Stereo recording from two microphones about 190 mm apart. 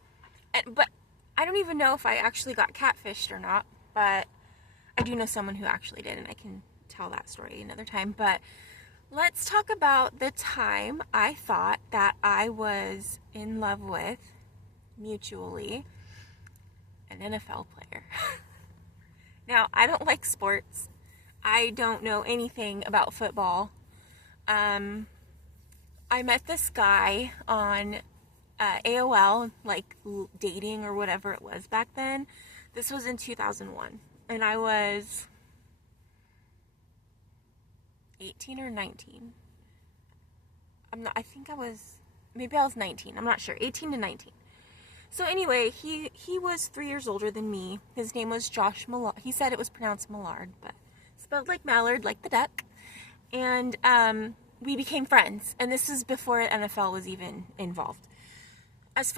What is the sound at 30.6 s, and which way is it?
Speech, 45° right (ahead or behind).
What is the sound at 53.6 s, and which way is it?
A woman's voice, 60° right (ahead or behind).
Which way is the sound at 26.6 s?
50° right (ahead or behind).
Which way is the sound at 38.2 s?
45° right (ahead or behind).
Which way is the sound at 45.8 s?
45° right (ahead or behind).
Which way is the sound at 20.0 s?
40° right (ahead or behind).